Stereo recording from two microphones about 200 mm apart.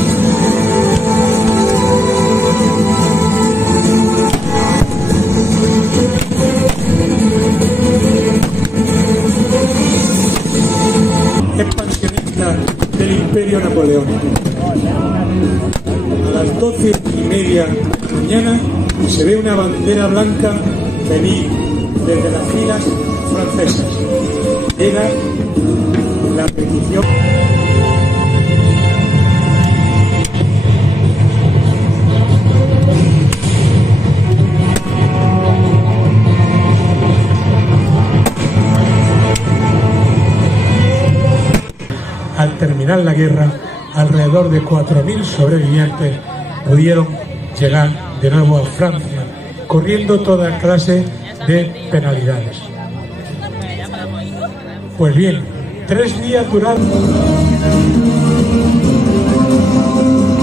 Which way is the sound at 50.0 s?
10° right (ahead or behind).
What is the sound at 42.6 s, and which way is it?
A man's voice, 15° right (ahead or behind).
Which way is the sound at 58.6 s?
15° left (ahead or behind).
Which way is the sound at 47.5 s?
10° right (ahead or behind).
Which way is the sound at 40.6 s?
35° right (ahead or behind).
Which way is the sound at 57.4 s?
30° left (ahead or behind).